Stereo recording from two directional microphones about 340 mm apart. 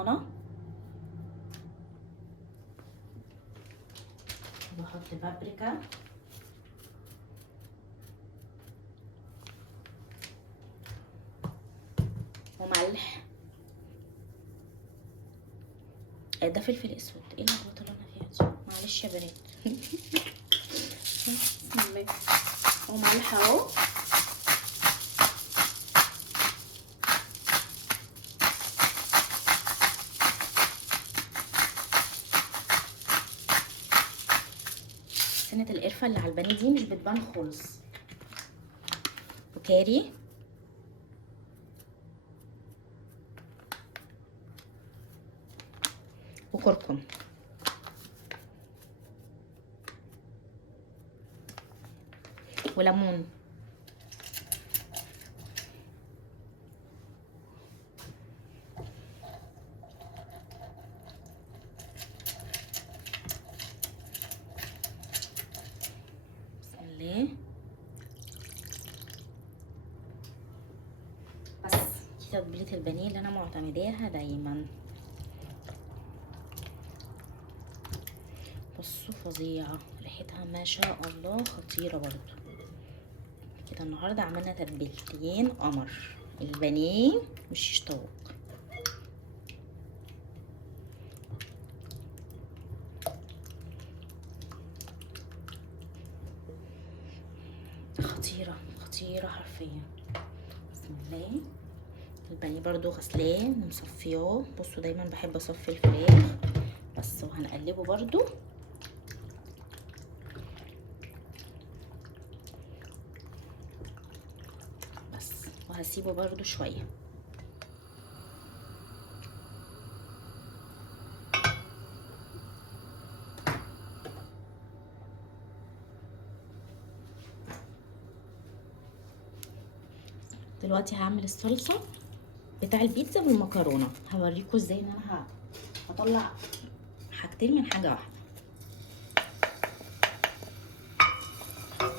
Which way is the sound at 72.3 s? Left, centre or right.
Right.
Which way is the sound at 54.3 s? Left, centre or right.
Centre.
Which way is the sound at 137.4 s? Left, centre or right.
Left.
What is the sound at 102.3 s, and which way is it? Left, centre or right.
Speech, right.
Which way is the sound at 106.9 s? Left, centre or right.
Right.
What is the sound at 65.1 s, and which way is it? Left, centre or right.
Rodents, centre.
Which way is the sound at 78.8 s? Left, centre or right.
Right.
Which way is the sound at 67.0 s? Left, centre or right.
Right.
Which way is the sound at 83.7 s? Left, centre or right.
Right.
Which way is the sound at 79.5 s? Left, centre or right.
Right.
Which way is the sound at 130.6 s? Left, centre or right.
Centre.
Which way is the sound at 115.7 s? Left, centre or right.
Right.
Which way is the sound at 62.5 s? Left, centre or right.
Centre.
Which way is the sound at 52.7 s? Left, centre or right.
Right.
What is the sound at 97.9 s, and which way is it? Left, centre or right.
Speech, right.